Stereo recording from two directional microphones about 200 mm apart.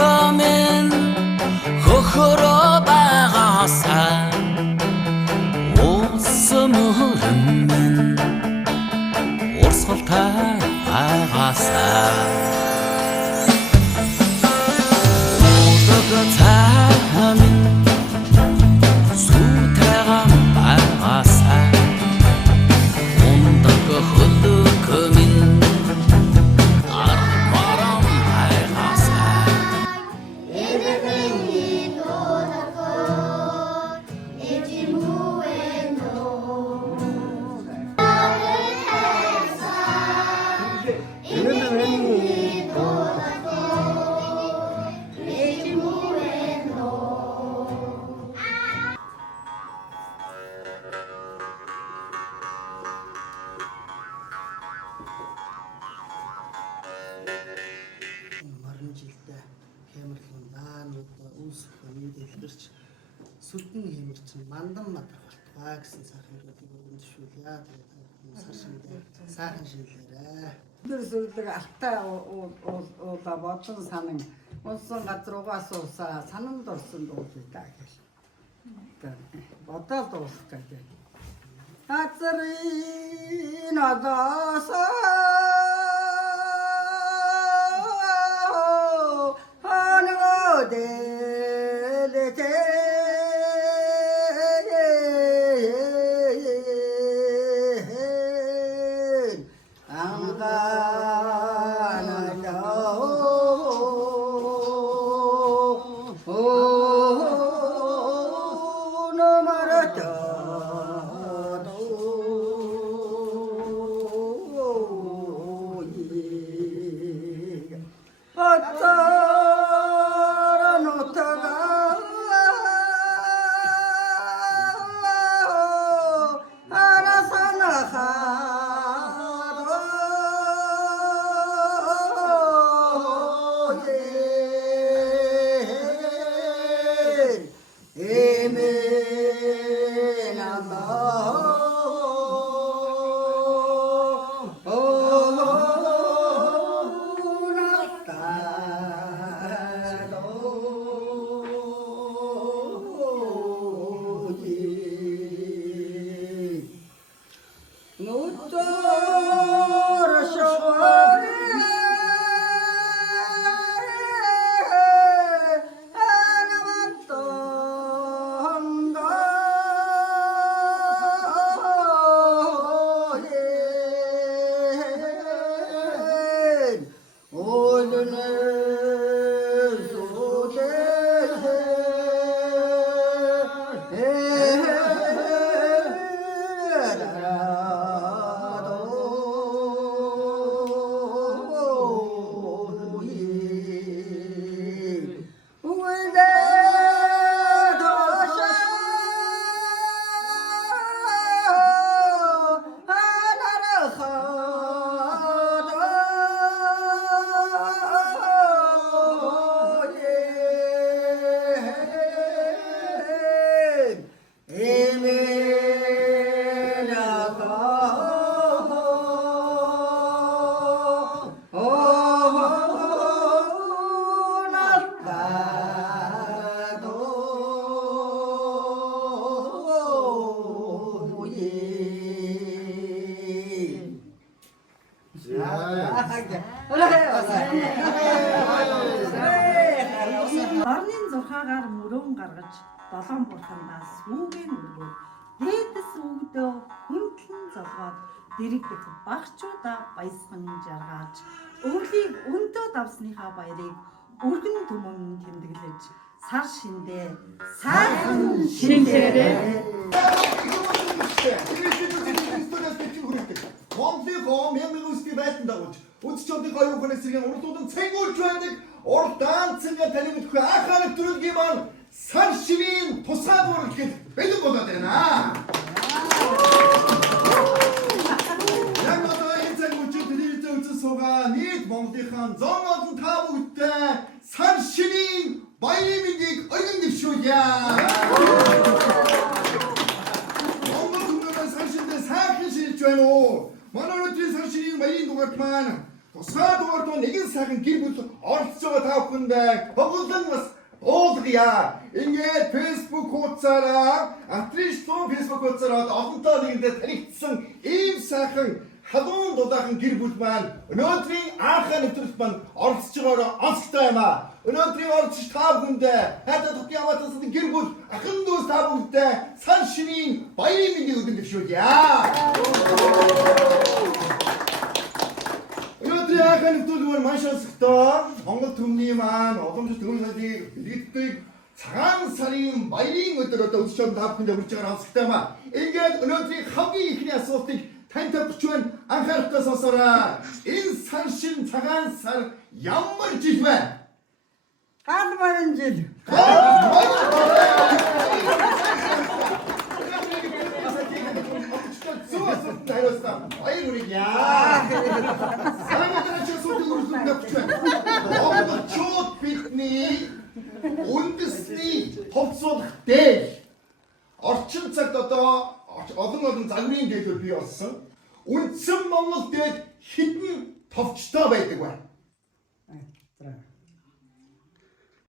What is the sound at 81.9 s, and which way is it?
Speech, 15° right (ahead or behind).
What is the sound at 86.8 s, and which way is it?
Singing, 20° right (ahead or behind).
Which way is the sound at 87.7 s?
15° right (ahead or behind).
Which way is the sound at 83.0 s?
20° right (ahead or behind).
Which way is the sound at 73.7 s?
15° right (ahead or behind).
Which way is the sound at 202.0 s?
20° right (ahead or behind).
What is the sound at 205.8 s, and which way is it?
Music, 25° right (ahead or behind).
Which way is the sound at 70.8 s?
15° right (ahead or behind).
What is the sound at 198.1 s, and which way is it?
Music, 20° right (ahead or behind).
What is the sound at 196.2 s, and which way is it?
Music, centre (ahead or behind).